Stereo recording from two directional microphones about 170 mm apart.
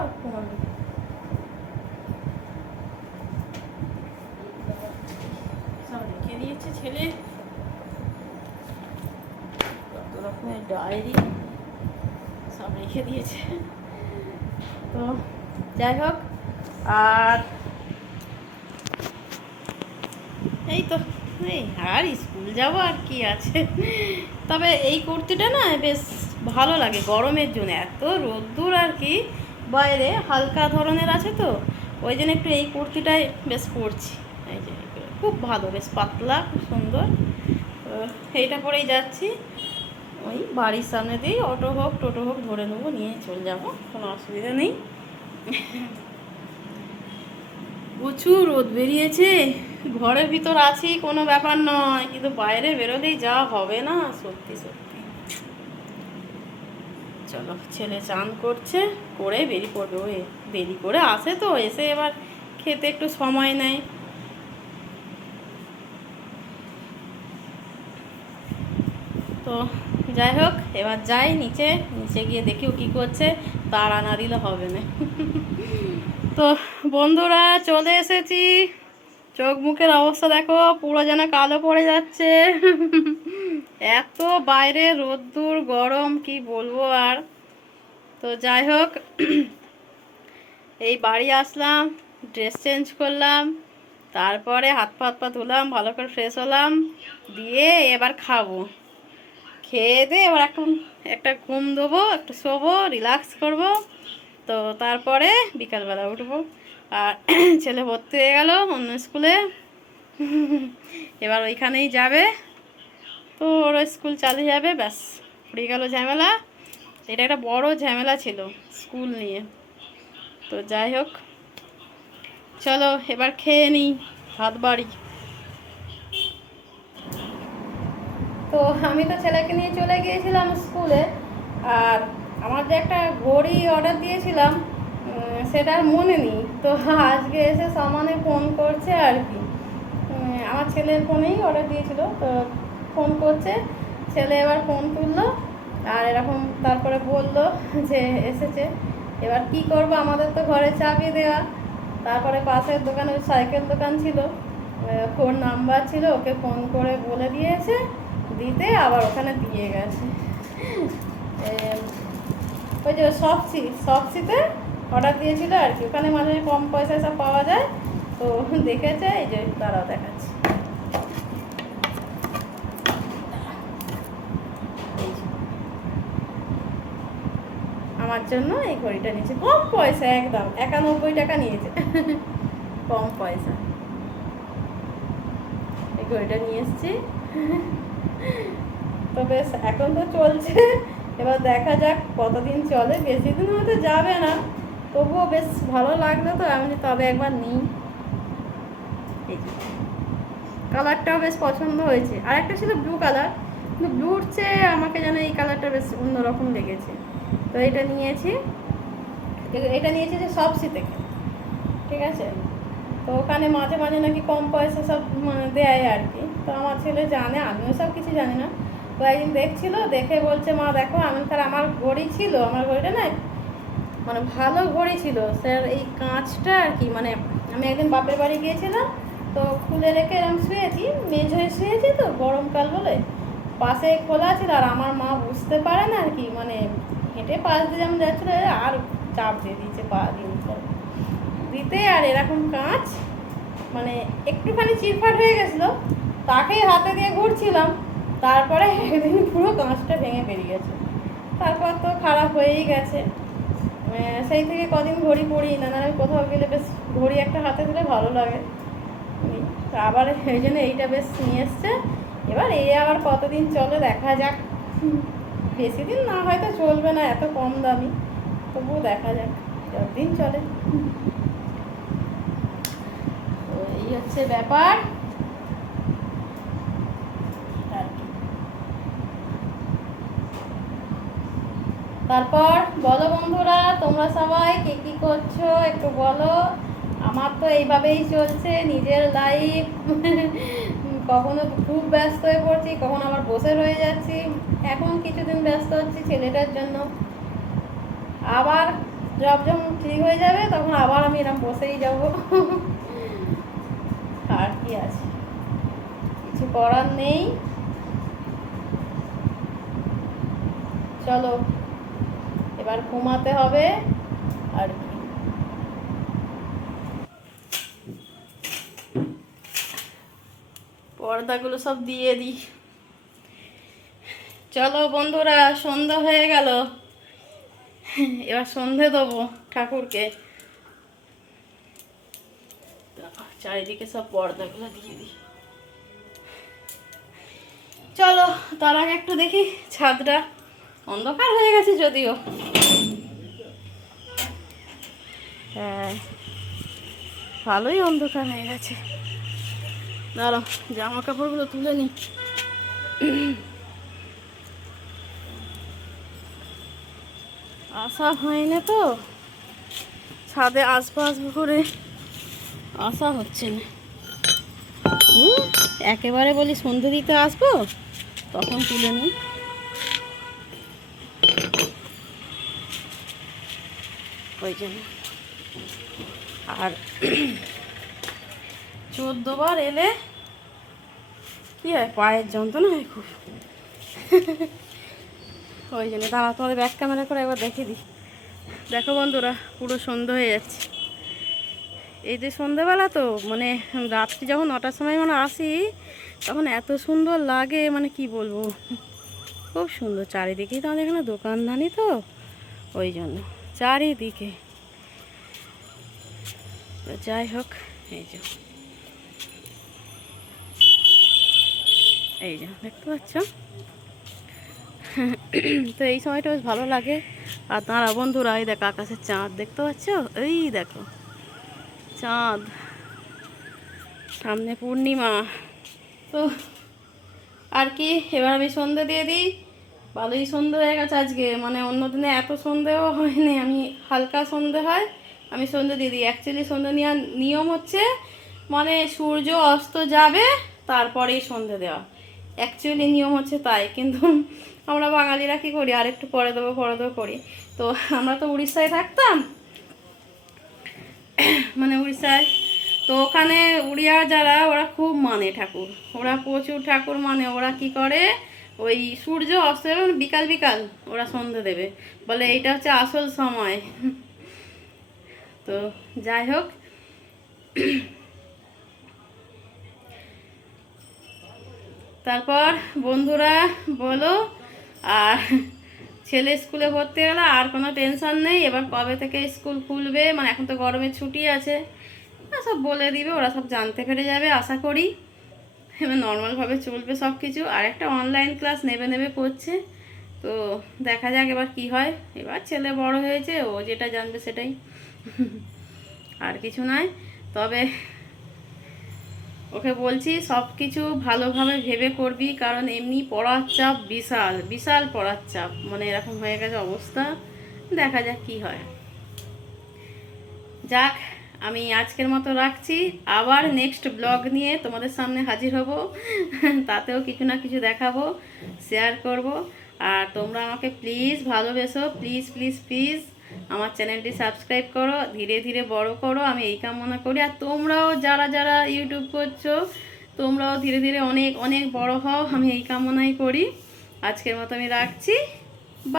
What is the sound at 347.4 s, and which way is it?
A woman's voice, 15° right (ahead or behind).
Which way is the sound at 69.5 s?
10° right (ahead or behind).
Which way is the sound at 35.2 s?
5° right (ahead or behind).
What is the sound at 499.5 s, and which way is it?
Speech, 15° right (ahead or behind).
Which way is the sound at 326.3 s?
15° right (ahead or behind).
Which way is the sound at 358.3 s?
30° right (ahead or behind).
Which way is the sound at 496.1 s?
10° right (ahead or behind).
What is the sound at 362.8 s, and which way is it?
Speech, 35° right (ahead or behind).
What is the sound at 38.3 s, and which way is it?
Speech, 10° right (ahead or behind).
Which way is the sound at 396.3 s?
Centre (ahead or behind).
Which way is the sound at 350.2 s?
15° right (ahead or behind).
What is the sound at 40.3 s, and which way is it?
Speech, 10° right (ahead or behind).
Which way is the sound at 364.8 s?
20° right (ahead or behind).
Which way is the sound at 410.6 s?
40° right (ahead or behind).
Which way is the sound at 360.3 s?
15° right (ahead or behind).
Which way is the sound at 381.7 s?
10° right (ahead or behind).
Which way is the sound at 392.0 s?
5° right (ahead or behind).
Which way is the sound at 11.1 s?
90° right.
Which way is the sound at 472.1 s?
15° right (ahead or behind).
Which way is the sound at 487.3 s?
15° right (ahead or behind).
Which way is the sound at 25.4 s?
5° left (ahead or behind).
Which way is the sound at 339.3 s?
10° right (ahead or behind).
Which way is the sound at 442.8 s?
10° right (ahead or behind).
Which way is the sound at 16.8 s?
10° left (ahead or behind).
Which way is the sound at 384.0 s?
10° right (ahead or behind).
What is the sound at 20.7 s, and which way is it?
Speech, centre (ahead or behind).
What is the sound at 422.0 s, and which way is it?
Speech, 5° right (ahead or behind).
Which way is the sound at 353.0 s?
25° right (ahead or behind).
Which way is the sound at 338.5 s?
25° right (ahead or behind).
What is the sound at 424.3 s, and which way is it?
Speech, 10° right (ahead or behind).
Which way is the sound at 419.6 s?
5° right (ahead or behind).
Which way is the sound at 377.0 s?
15° right (ahead or behind).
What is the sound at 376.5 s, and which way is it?
Speech, centre (ahead or behind).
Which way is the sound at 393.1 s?
10° left (ahead or behind).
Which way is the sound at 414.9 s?
5° right (ahead or behind).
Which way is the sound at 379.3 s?
Centre (ahead or behind).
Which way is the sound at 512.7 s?
10° right (ahead or behind).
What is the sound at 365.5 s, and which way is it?
Clink, 30° right (ahead or behind).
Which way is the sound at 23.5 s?
10° right (ahead or behind).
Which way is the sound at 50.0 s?
15° right (ahead or behind).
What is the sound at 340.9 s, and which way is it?
Speech, 25° right (ahead or behind).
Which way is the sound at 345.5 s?
10° right (ahead or behind).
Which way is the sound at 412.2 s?
5° right (ahead or behind).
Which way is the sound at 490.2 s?
10° right (ahead or behind).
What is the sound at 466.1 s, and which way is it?
A woman's voice, 10° right (ahead or behind).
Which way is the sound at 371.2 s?
20° right (ahead or behind).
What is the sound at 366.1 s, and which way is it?
Speech, 45° right (ahead or behind).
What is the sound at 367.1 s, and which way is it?
Speech, 20° right (ahead or behind).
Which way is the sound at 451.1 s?
15° right (ahead or behind).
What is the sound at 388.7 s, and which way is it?
Speech, 5° left (ahead or behind).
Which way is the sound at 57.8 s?
10° right (ahead or behind).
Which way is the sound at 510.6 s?
10° right (ahead or behind).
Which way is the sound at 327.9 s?
10° right (ahead or behind).